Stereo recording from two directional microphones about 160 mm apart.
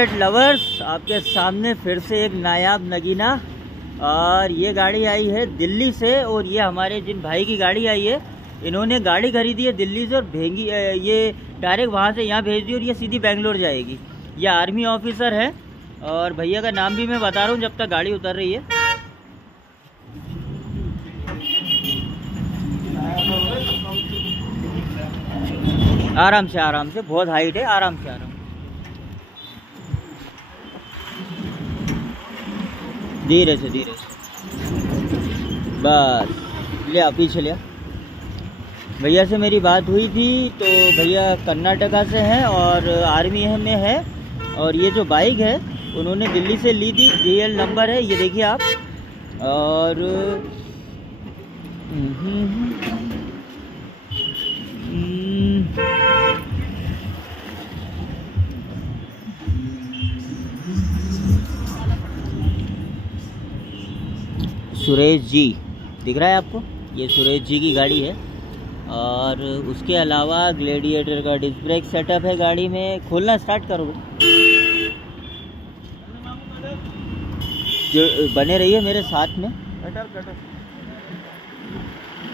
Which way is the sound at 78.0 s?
10° left (ahead or behind).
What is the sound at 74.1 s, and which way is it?
Vehicle, 25° left (ahead or behind).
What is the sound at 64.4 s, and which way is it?
Speech, 30° left (ahead or behind).